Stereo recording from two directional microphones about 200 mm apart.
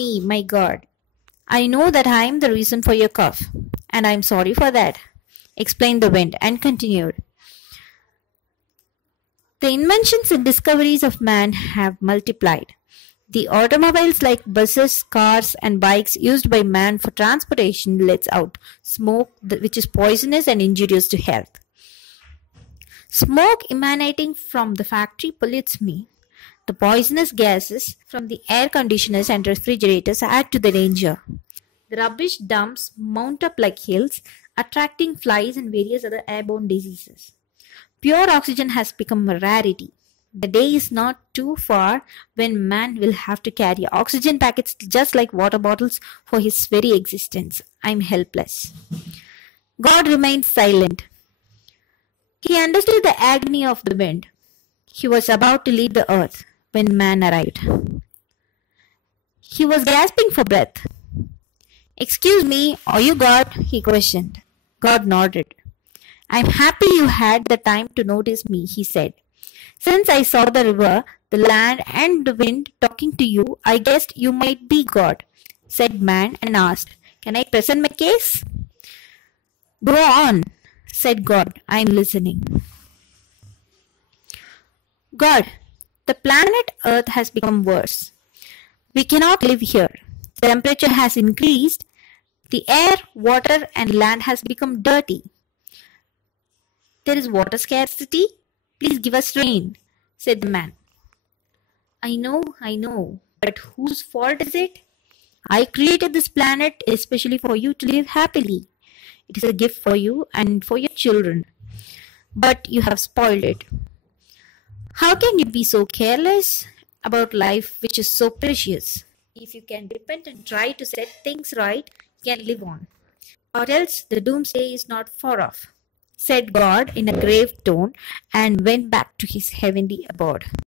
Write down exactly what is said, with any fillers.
me, my God. I know that I am the reason for your cough, and I am sorry for that, explained the wind, and continued. The inventions and discoveries of man have multiplied. The automobiles like buses, cars, and bikes used by man for transportation lets out smoke which is poisonous and injurious to health. Smoke emanating from the factory pollutes me. The poisonous gases from the air conditioners and refrigerators add to the danger. The rubbish dumps mount up like hills, attracting flies and various other airborne diseases. Pure oxygen has become a rarity. The day is not too far when man will have to carry oxygen packets just like water bottles for his very existence. I am helpless. God remained silent. He understood the agony of the wind. He was about to leave the earth when man arrived. He was gasping for breath. "Excuse me, are you God?" he questioned. God nodded. "I am happy you had the time to notice me," he said. "Since I saw the river, the land, and the wind talking to you, I guessed you might be God," said man and asked, "Can I present my case?" "Go on," said God. "I am listening." God, the planet Earth has become worse. We cannot live here. The temperature has increased. The air, water, and land has become dirty. There is water scarcity. Please give us rain, said the man. I know, I know, but whose fault is it? I created this planet especially for you to live happily. It is a gift for you and for your children. But you have spoiled it. How can you be so careless about life which is so precious? If you can repent and try to set things right, you can live on. Or else the doomsday is not far off, said God in a grave tone, and went back to his heavenly abode.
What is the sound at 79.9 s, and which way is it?
A woman's voice, 50° left (ahead or behind).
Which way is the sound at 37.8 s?
50° left (ahead or behind).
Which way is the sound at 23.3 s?
50° left (ahead or behind).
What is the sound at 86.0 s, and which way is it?
A woman's voice, 55° left (ahead or behind).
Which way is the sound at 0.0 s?
50° left (ahead or behind).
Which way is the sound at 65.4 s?
55° left (ahead or behind).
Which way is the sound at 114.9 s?
55° left (ahead or behind).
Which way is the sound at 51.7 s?
50° left (ahead or behind).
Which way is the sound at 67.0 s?
60° left (ahead or behind).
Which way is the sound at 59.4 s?
55° left (ahead or behind).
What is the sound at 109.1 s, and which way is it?
A woman's voice, 55° left (ahead or behind).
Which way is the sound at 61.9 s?
50° left (ahead or behind).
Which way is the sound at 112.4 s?
55° left (ahead or behind).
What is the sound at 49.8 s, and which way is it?
Speech, 50° left (ahead or behind).